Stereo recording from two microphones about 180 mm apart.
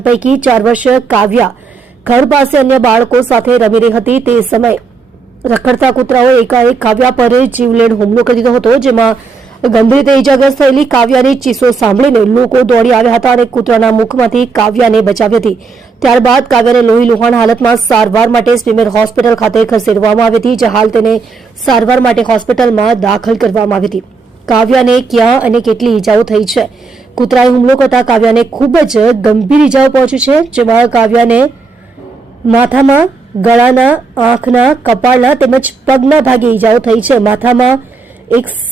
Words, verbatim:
પૈકી ચાર વર્ષીય કાવ્યા ઘર પાસે અન્ય બાળકો સાથે રમી રહી હતી તે સમયે રખડતા કૂતરાઓએ એકાએક કાવ્યા પર જીવલેણ હુમલો કરી દીધો હતો, જેમાં ગંભીર રીતે ઇજાગ્રસ્ત થયેલી કાવ્યાની ચીસો સાંભળીને લોકો દોડી આવ્યા હતા અને કૂતરાના મુખમાંથી કાવ્યાને બચાવી હતી. ત્યારબાદ કાવ્યાને લોહી લુહાણ હાલતમાં સારવાર માટે સ્વીમેર હોસ્પિટલ ખાતે ખસેડવામાં આવી હતી, જ્યાં હાલ તેને સારવાર માટે હોસ્પિટલમાં દાખલ કરવામાં આવી હતી. કાવ્યાને ક્યાં અને કેટલી ઇજાઓ થઈ છે? કૂતરાએ હુમલો કરતા કાવ્યાને ખૂબ જ ગંભીર ઇજાઓ પહોંચી છે, જેમાં કાવ્યાને માથામાં, ગળાના, આંખના, કપાળના તેમજ પગના ભાગે ઇજાઓ થઈ છે. માથામાં એક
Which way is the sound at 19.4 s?
Centre (ahead or behind).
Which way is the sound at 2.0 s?
10° right (ahead or behind).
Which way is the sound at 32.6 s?
10° right (ahead or behind).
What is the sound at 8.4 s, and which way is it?
A man's voice, centre (ahead or behind).